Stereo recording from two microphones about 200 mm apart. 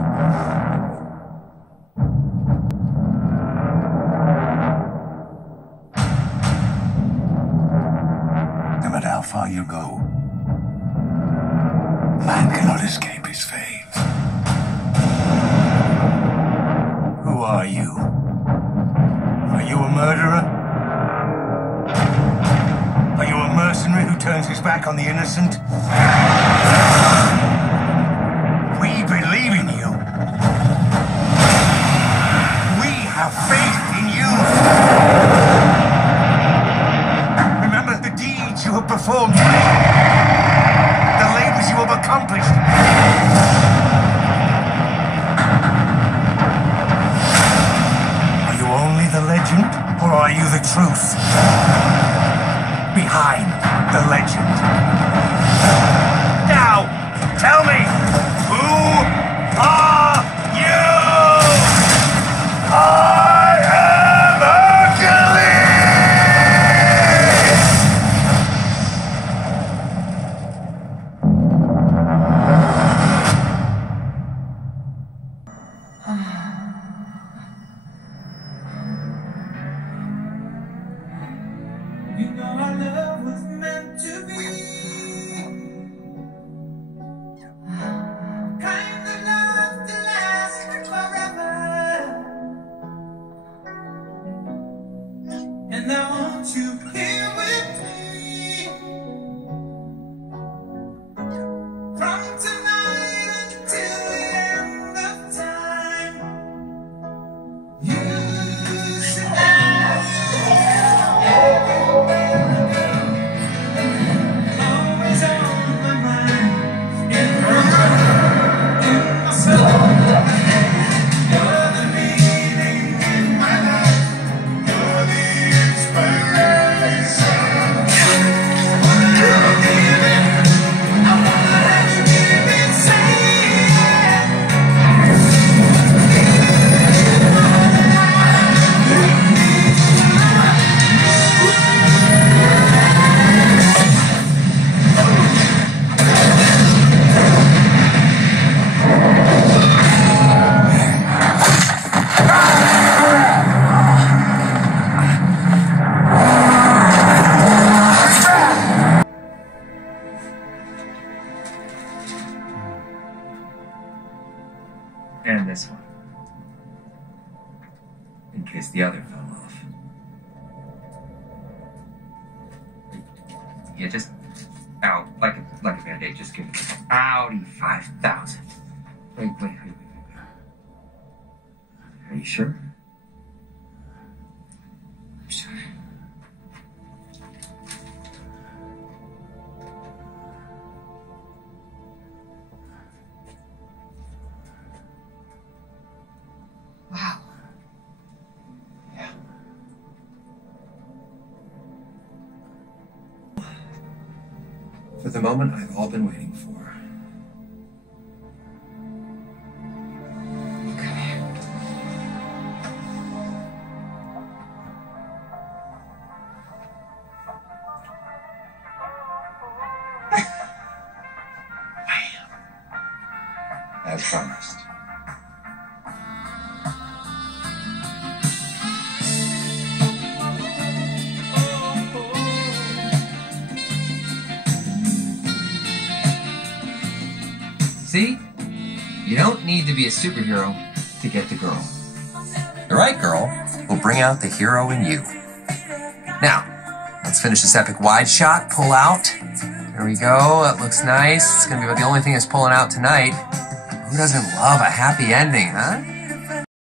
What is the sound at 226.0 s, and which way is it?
Music, 55° right (ahead or behind).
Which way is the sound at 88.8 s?
60° right (ahead or behind).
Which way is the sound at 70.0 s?
Centre (ahead or behind).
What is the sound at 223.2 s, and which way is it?
Music, 55° right (ahead or behind).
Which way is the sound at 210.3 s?
50° right (ahead or behind).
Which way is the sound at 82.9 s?
60° right (ahead or behind).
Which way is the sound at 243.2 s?
Centre (ahead or behind).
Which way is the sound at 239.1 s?
55° right (ahead or behind).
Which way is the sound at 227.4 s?
50° right (ahead or behind).